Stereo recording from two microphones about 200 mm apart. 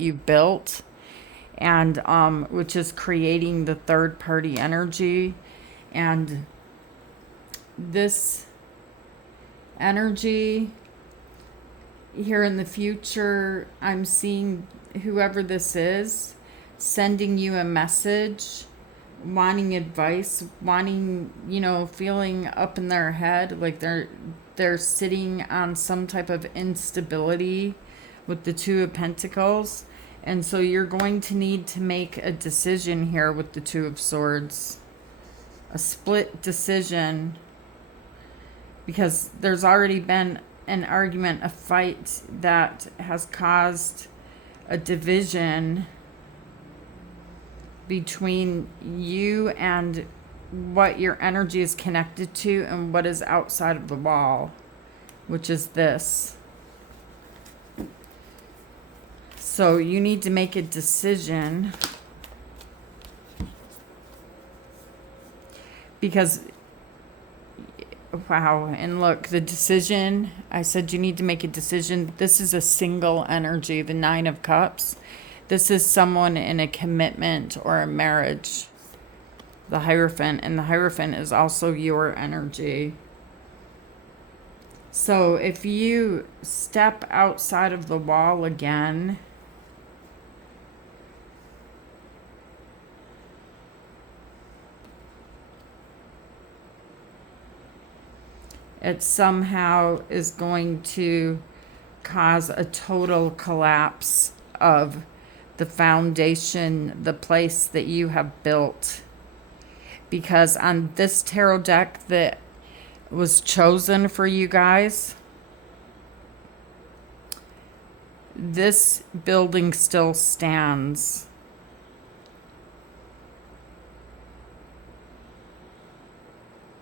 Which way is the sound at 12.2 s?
55° right (ahead or behind).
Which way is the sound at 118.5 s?
50° right (ahead or behind).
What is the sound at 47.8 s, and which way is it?
A woman's voice, 55° right (ahead or behind).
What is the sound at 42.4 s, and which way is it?
A woman's voice, 55° right (ahead or behind).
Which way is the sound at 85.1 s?
50° right (ahead or behind).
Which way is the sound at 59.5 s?
55° right (ahead or behind).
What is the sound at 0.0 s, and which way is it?
Speech, 50° right (ahead or behind).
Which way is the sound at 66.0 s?
50° right (ahead or behind).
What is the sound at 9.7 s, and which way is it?
Speech, 55° right (ahead or behind).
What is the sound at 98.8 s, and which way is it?
A woman's voice, 55° right (ahead or behind).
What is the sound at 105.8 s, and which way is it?
A woman's voice, 50° right (ahead or behind).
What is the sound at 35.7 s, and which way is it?
Speech, 50° right (ahead or behind).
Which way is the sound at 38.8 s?
50° right (ahead or behind).